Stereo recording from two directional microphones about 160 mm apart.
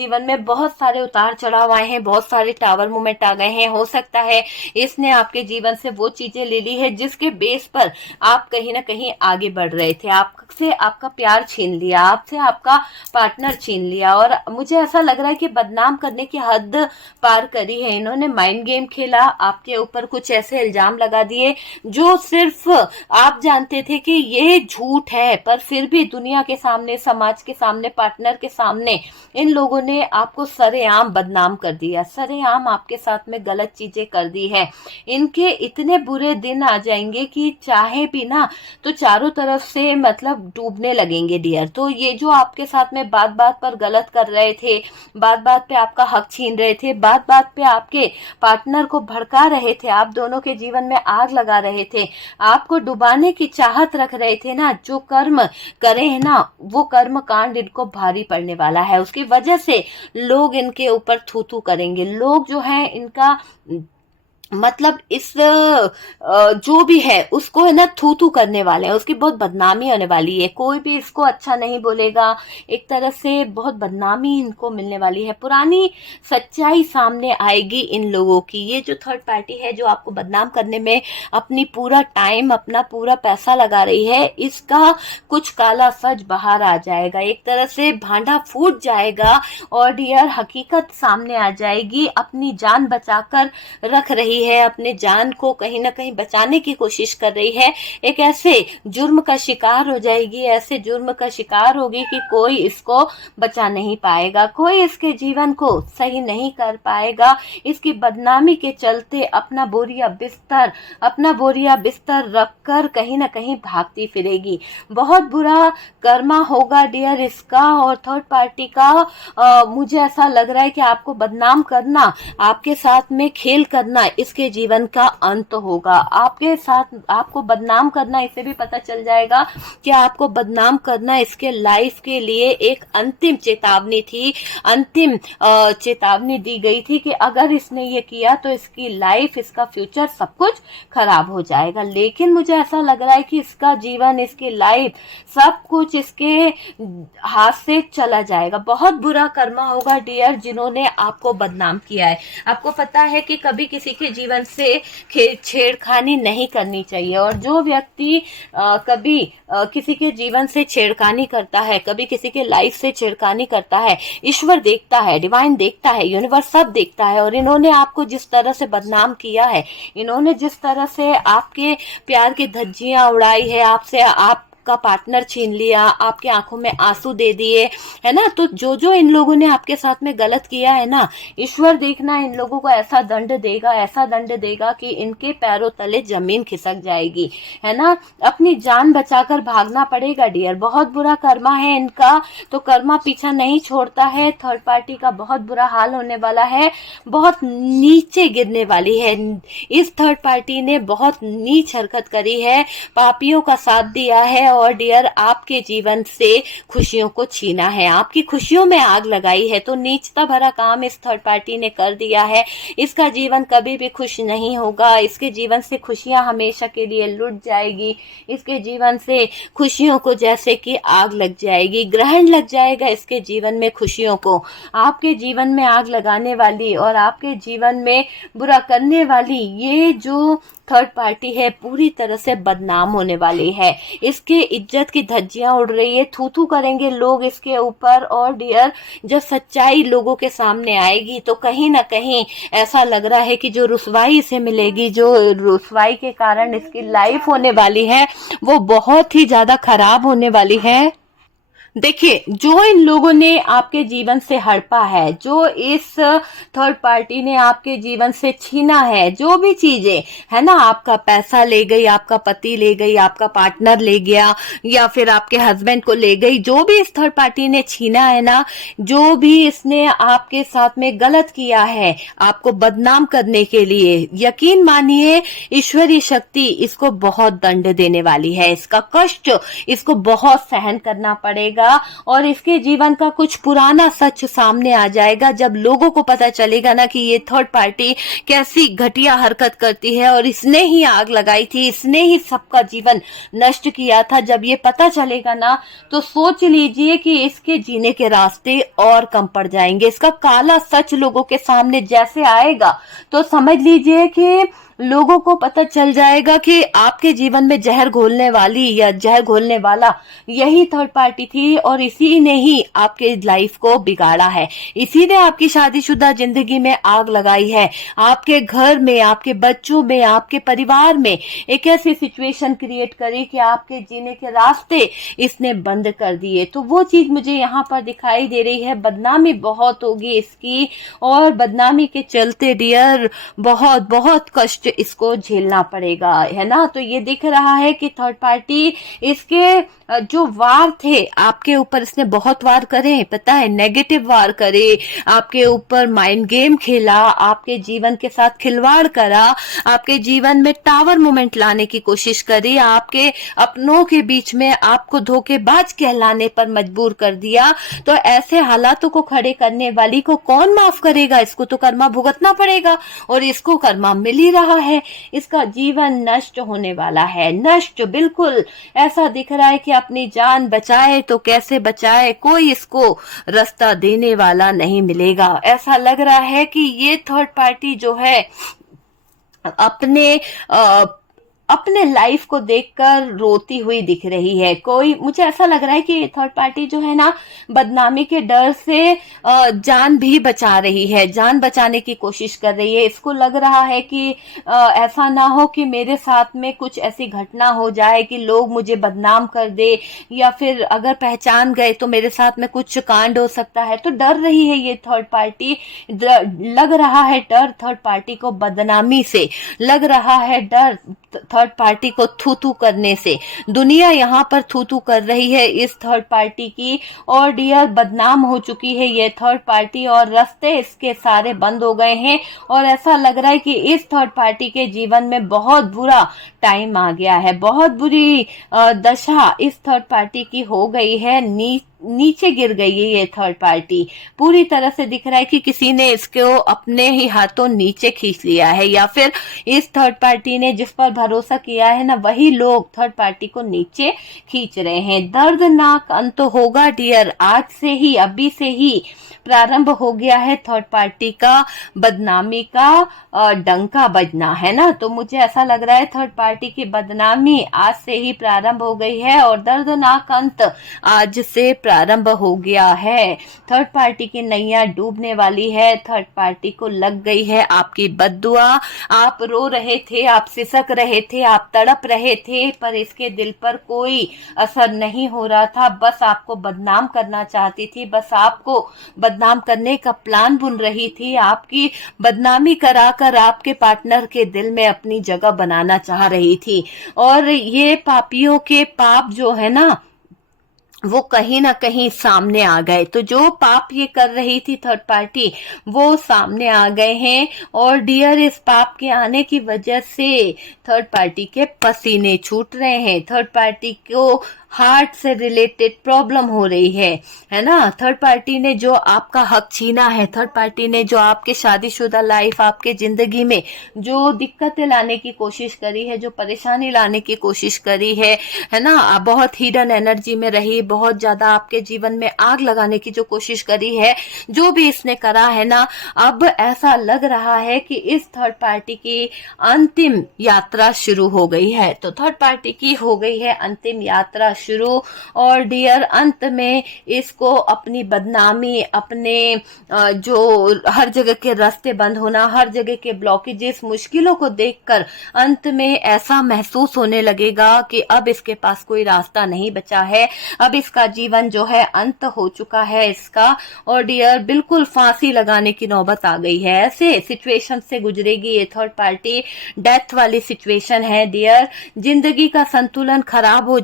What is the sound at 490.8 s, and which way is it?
A woman's voice, 55° left (ahead or behind).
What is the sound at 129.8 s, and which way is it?
A woman's voice, 45° left (ahead or behind).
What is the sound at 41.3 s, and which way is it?
Speech, 40° left (ahead or behind).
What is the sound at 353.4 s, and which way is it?
A woman's voice, 50° left (ahead or behind).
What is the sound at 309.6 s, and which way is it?
A woman's voice, 25° left (ahead or behind).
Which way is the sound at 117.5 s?
30° left (ahead or behind).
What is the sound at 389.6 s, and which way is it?
A woman's voice, 55° left (ahead or behind).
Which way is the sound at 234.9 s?
40° left (ahead or behind).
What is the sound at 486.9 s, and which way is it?
A woman's voice, 45° left (ahead or behind).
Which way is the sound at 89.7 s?
35° left (ahead or behind).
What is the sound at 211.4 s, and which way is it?
A woman's voice, 35° left (ahead or behind).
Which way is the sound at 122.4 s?
35° left (ahead or behind).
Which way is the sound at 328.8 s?
40° left (ahead or behind).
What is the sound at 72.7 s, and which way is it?
A woman's voice, 40° left (ahead or behind).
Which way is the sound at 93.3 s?
40° left (ahead or behind).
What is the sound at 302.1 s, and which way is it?
A woman's voice, 30° left (ahead or behind).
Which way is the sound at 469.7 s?
40° left (ahead or behind).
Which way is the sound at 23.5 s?
45° left (ahead or behind).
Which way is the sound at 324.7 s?
45° left (ahead or behind).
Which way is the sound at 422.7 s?
40° left (ahead or behind).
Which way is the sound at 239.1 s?
45° left (ahead or behind).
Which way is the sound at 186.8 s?
30° left (ahead or behind).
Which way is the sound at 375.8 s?
45° left (ahead or behind).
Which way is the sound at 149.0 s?
60° left (ahead or behind).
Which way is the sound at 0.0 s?
25° left (ahead or behind).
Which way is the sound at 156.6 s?
30° left (ahead or behind).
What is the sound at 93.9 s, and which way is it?
A woman's voice, 45° left (ahead or behind).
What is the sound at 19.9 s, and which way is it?
A woman's voice, 45° left (ahead or behind).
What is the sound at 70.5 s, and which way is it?
Speech, 35° left (ahead or behind).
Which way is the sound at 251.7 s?
55° left (ahead or behind).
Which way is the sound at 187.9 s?
30° left (ahead or behind).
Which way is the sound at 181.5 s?
30° left (ahead or behind).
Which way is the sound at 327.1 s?
40° left (ahead or behind).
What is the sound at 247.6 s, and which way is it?
A woman's voice, 40° left (ahead or behind).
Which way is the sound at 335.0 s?
40° left (ahead or behind).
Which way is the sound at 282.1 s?
35° left (ahead or behind).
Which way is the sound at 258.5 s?
35° left (ahead or behind).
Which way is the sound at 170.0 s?
30° left (ahead or behind).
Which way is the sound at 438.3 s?
65° left (ahead or behind).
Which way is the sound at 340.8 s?
50° left (ahead or behind).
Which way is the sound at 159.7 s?
25° left (ahead or behind).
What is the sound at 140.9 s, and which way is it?
A woman's voice, 35° left (ahead or behind).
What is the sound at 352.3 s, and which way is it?
A woman's voice, 75° left (ahead or behind).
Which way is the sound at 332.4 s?
60° left (ahead or behind).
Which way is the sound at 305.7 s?
45° left (ahead or behind).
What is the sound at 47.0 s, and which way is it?
A woman's voice, 35° left (ahead or behind).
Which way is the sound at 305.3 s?
30° left (ahead or behind).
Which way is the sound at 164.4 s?
35° left (ahead or behind).